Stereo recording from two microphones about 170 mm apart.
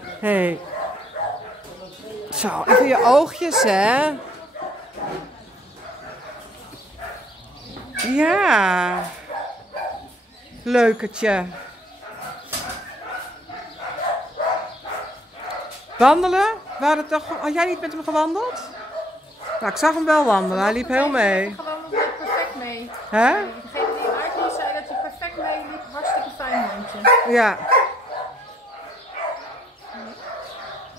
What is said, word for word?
Hey. Zo, even je oogjes, hè. Ja. Leukertje. Wandelen? Waren het toch... Had jij niet met hem gewandeld? Nou, ik zag hem wel wandelen. Hij liep heel mee. Hij wandelde perfect mee. Hè? Degene die hem uitliet zei dat hij perfect mee liep. Hartstikke fijn hondje. Ja.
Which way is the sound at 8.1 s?
5° right (ahead or behind).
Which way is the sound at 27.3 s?
Centre (ahead or behind).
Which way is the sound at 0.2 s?
10° right (ahead or behind).